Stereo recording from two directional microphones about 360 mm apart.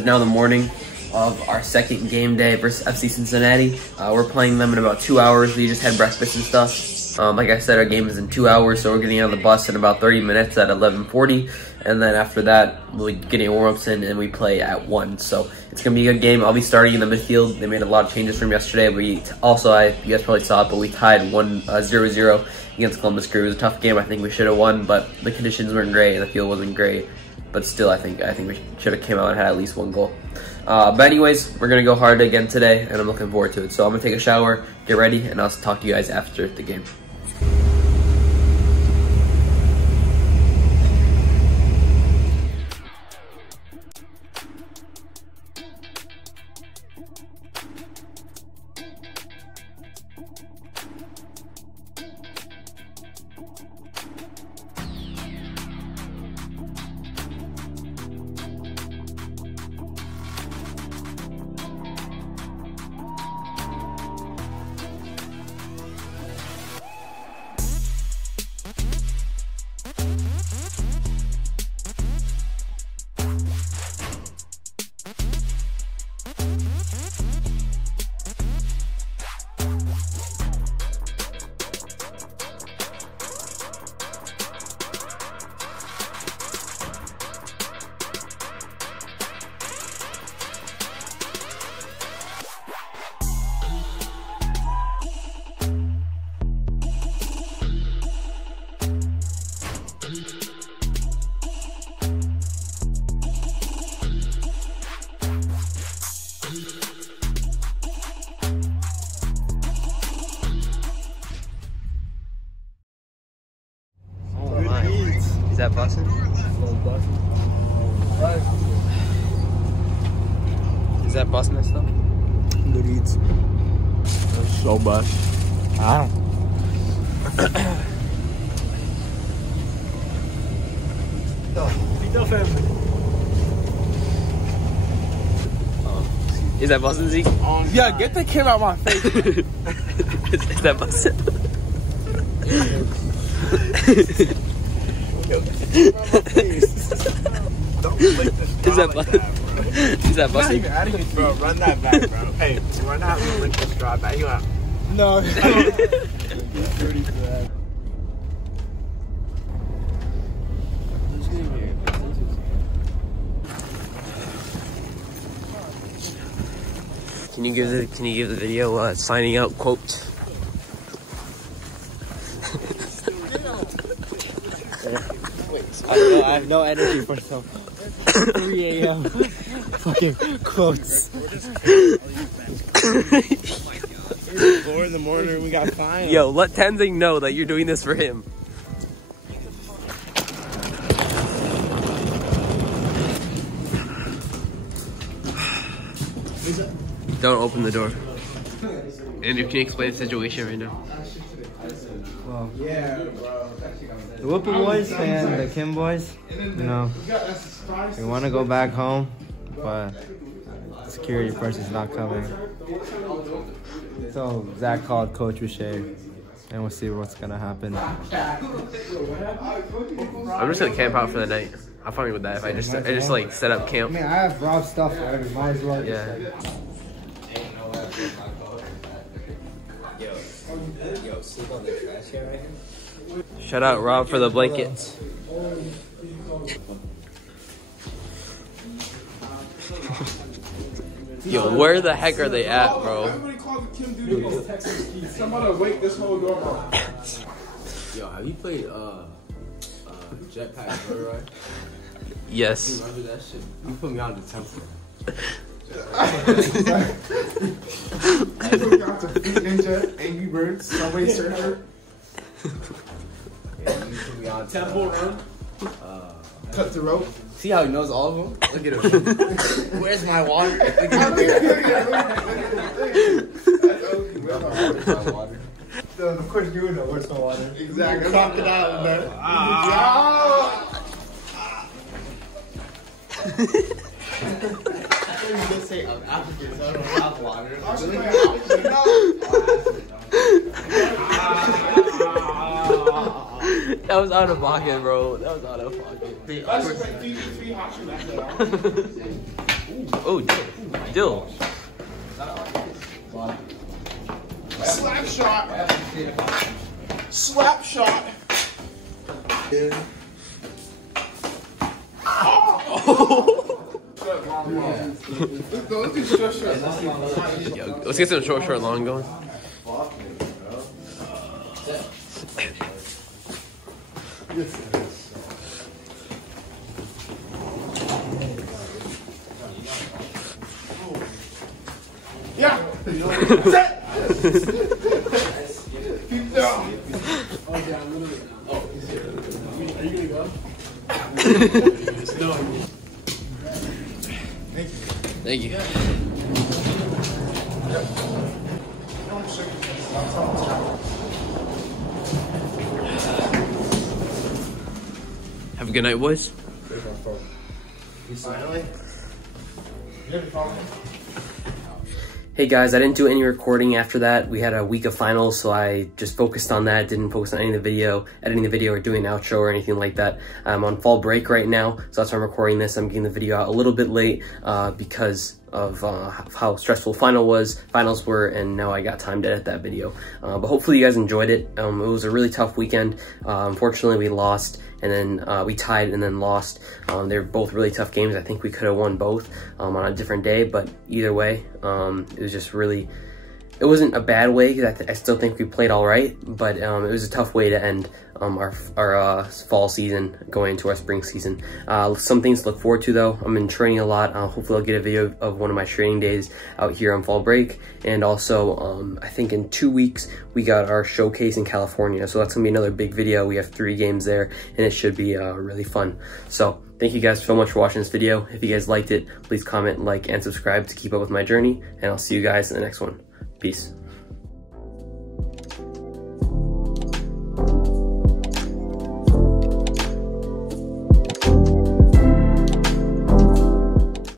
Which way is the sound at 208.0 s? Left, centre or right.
Centre.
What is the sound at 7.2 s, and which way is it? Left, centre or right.
Speech, centre.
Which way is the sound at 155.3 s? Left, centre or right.
Centre.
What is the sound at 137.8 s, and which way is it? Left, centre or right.
Speech, centre.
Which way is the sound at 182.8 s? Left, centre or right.
Centre.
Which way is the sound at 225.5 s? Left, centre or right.
Centre.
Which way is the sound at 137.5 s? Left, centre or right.
Right.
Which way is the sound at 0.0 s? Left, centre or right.
Centre.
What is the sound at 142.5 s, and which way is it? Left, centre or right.
Vehicle, centre.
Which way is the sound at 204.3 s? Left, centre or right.
Centre.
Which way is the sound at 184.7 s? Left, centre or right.
Right.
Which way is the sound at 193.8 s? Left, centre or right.
Centre.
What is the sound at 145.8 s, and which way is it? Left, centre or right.
Vehicle, centre.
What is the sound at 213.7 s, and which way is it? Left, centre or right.
A man's voice, centre.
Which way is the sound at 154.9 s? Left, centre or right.
Centre.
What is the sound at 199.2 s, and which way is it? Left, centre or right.
A man's voice, centre.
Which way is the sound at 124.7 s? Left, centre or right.
Centre.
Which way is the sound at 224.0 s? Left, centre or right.
Right.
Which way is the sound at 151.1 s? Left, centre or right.
Right.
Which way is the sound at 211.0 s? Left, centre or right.
Centre.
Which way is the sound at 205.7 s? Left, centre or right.
Centre.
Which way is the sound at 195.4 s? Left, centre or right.
Centre.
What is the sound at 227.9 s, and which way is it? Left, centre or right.
Music, centre.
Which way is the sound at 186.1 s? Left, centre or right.
Centre.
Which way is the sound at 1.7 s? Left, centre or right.
Centre.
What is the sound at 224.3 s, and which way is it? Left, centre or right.
Speech, centre.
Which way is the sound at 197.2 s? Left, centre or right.
Centre.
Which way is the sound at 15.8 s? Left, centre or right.
Centre.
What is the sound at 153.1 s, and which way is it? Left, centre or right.
Vehicle, centre.